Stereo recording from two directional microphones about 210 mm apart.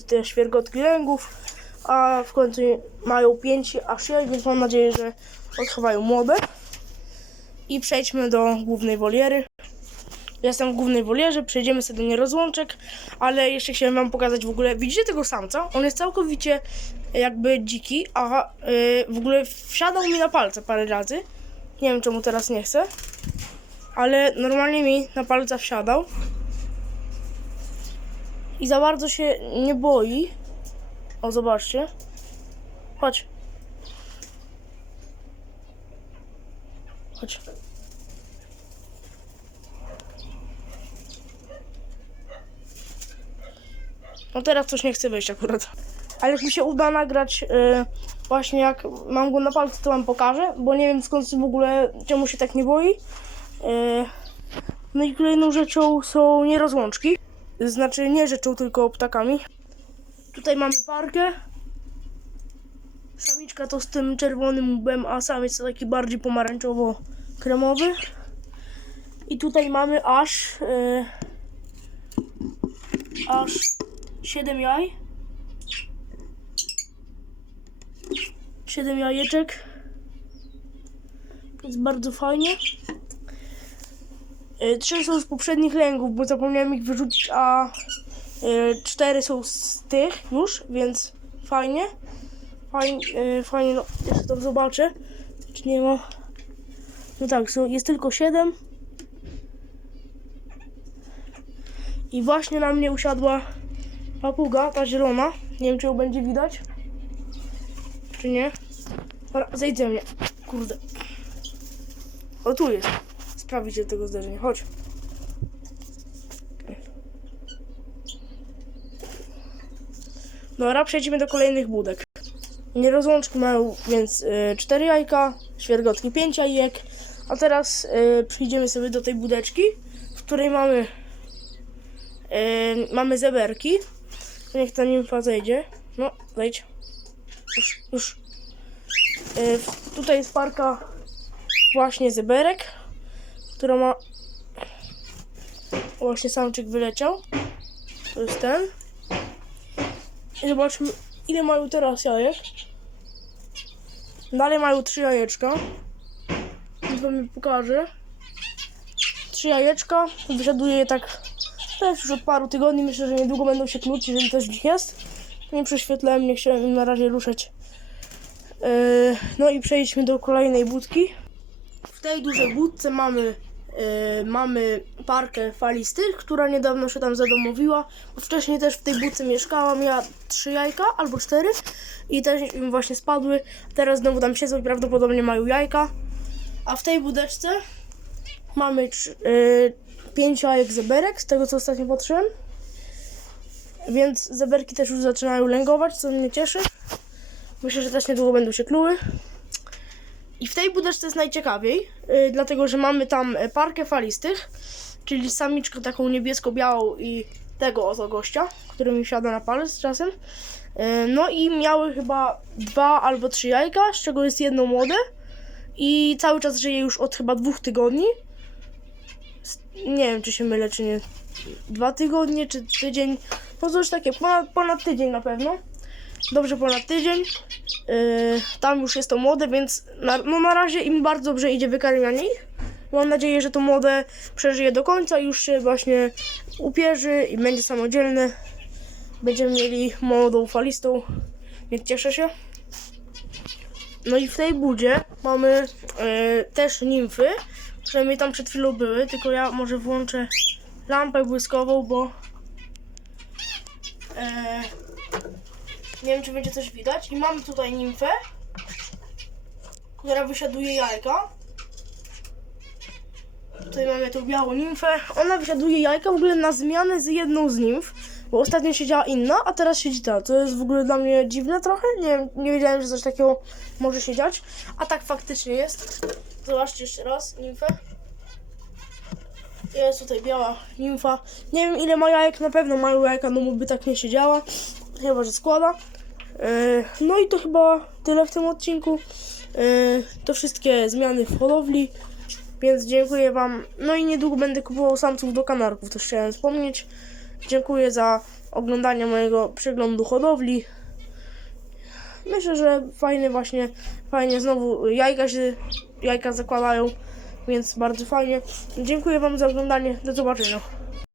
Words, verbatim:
te świergotki lęgów, a w końcu mają pięć a sześć, więc mam nadzieję, że odchowają młode. I przejdźmy do głównej woliery. Jestem w głównej wolierze, przejdziemy sobie do nierozłączek, ale jeszcze chciałem wam pokazać w ogóle, widzicie tego samca? On jest całkowicie jakby dziki, a yy, w ogóle wsiadał mi na palce parę razy. Nie wiem czemu teraz nie chce, ale normalnie mi na palca wsiadał. I za bardzo się nie boi. O, zobaczcie. Chodź. Chodź. No teraz coś nie chce wyjść akurat. Ale jak mi się uda nagrać, yy, właśnie jak mam go na palcu, to wam pokażę, bo nie wiem skąd w ogóle, czemu się tak nie boi. Yy, no i kolejną rzeczą są nierozłączki. Znaczy nie rzeczą, tylko ptakami. Tutaj mamy parkę. Samiczka to z tym czerwonym łbem, a samiec to taki bardziej pomarańczowo-kremowy. I tutaj mamy aż yy, aż siedem jaj. siedem jajeczek. Jest bardzo fajnie. Yy, trzy są z poprzednich lęgów, bo zapomniałem ich wyrzucić, a yy, cztery są z tych już, więc fajnie. Fajnie, yy, fajnie, no jeszcze tam zobaczę, czy nie ma. No tak, so, jest tylko siedem. I właśnie na mnie usiadła papuga, ta zielona. Nie wiem, czy ją będzie widać, czy nie. Dobra, zejdź ze mnie. Kurde. O, tu jest. Sprawicie tego zderzenia. Chodź. Dobra, przejdźmy do kolejnych budek. Nierozłączki mają więc y, cztery jajka, świergotki pięć jajek. A teraz y, przyjdziemy sobie do tej budeczki, w której mamy y, mamy zeberki. Niech ta nimfa zejdzie. No, zejdź. Już, już. Y, tutaj jest parka właśnie zeberek, która ma... Właśnie samczyk wyleciał. To jest ten. I zobaczmy, ile mają teraz jajek. Dalej mają trzy jajeczka. Już wam pokażę. Trzy jajeczka. Wysiaduję je tak też już od paru tygodni. Myślę, że niedługo będą się knuć, jeżeli też w nich jest. Nie prześwietlałem, nie chciałem im na razie ruszać Yy, no i przejdźmy do kolejnej budki. W tej dużej budce mamy, yy, mamy parkę falistych, która niedawno się tam zadomowiła. Bo wcześniej też w tej budce mieszkałam, ja trzy jajka albo cztery i też im właśnie spadły. Teraz znowu tam siedzą i prawdopodobnie mają jajka. A w tej budeczce mamy yy, pięć jajek zeberek, z tego co ostatnio patrzyłem. Więc zeberki też już zaczynają lęgować, co mnie cieszy. Myślę, że też niedługo będą się kluły. I w tej budeczce jest najciekawiej, yy, dlatego że mamy tam parkę falistych, czyli samiczkę taką niebiesko-białą i tego oto gościa, który mi wsiada na palec czasem. Yy, no i miały chyba dwa albo trzy jajka, z czego jest jedno młode. I cały czas żyje już od chyba dwóch tygodni. Nie wiem, czy się mylę, czy nie. Dwa tygodnie, czy tydzień. No coś takie, ponad, ponad tydzień na pewno. Dobrze, ponad tydzień. Yy, tam już jest to młode, więc na, no na razie im bardzo dobrze idzie wykarmianie ich. Mam nadzieję, że to młode przeżyje do końca i już się właśnie upierzy i będzie samodzielne. Będziemy mieli młodą falistą, więc cieszę się. No i w tej budzie mamy yy, też nimfy. Przynajmniej tam przed chwilą były, tylko ja może włączę lampę błyskową, bo yy, nie wiem, czy będzie coś widać. I mamy tutaj nimfę, która wysiaduje jajka. Tutaj mamy tą białą nimfę. Ona wysiaduje jajka w ogóle na zmianę z jedną z nimf, bo ostatnio siedziała inna, a teraz siedzi ta. To jest w ogóle dla mnie dziwne trochę. Nie wiem, nie wiedziałem, że coś takiego może się dziać. A tak faktycznie jest. Zobaczcie jeszcze raz nimfę. Jest tutaj biała nimfa. Nie wiem, ile ma jajek, na pewno mają jajka, no by tak nie siedziała. Chyba, że składa. Yy, no i to chyba tyle w tym odcinku. Yy, to wszystkie zmiany w hodowli. Więc dziękuję wam. No i niedługo będę kupował samców do kanarków, to chciałem wspomnieć. Dziękuję za oglądanie mojego przeglądu hodowli. Myślę, że fajnie właśnie, fajnie znowu jajka się, jajka zakładają, więc bardzo fajnie. Dziękuję wam za oglądanie, do zobaczenia.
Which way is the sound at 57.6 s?
15° right (ahead or behind).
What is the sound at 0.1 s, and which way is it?
Speech, centre (ahead or behind).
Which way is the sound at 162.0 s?
15° right (ahead or behind).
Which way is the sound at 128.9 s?
10° right (ahead or behind).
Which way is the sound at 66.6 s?
15° left (ahead or behind).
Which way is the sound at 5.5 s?
Centre (ahead or behind).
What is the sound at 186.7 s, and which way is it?
A woman's voice, 30° right (ahead or behind).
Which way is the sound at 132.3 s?
5° right (ahead or behind).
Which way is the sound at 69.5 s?
10° left (ahead or behind).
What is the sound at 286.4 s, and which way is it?
Speech, centre (ahead or behind).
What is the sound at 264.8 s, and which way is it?
Speech, 5° right (ahead or behind).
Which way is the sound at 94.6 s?
25° left (ahead or behind).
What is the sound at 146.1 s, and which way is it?
A woman's voice, 20° left (ahead or behind).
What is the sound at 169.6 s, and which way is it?
Speech, 10° left (ahead or behind).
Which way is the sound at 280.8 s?
35° right (ahead or behind).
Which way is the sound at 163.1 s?
5° right (ahead or behind).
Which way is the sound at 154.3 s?
10° left (ahead or behind).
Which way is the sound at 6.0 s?
20° left (ahead or behind).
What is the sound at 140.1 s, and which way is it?
Speech, 5° left (ahead or behind).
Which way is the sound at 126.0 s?
25° left (ahead or behind).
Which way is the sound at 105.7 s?
15° right (ahead or behind).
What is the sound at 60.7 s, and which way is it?
Speech, 15° left (ahead or behind).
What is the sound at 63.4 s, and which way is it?
Speech, 5° right (ahead or behind).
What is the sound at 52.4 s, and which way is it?
Speech, 15° right (ahead or behind).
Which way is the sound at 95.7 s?
10° left (ahead or behind).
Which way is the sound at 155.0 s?
25° right (ahead or behind).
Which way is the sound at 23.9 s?
5° left (ahead or behind).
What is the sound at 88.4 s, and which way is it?
Speech, 5° right (ahead or behind).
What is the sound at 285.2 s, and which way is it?
Speech, 30° left (ahead or behind).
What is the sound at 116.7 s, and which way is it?
Vehicle, 5° left (ahead or behind).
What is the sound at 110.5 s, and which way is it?
Speech, 5° right (ahead or behind).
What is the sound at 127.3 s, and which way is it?
Speech, centre (ahead or behind).